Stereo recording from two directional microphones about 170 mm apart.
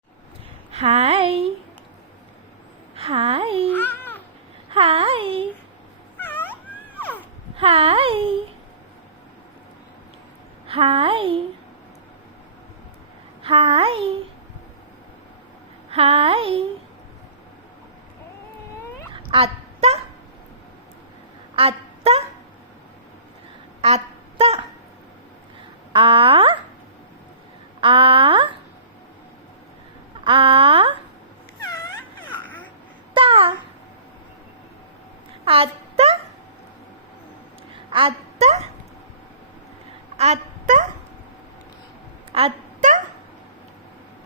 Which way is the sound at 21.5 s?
35° right (ahead or behind).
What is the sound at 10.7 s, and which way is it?
Speech, 30° right (ahead or behind).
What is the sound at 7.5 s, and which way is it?
Speech, 35° right (ahead or behind).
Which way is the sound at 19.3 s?
35° right (ahead or behind).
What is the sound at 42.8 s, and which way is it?
Cat, 45° right (ahead or behind).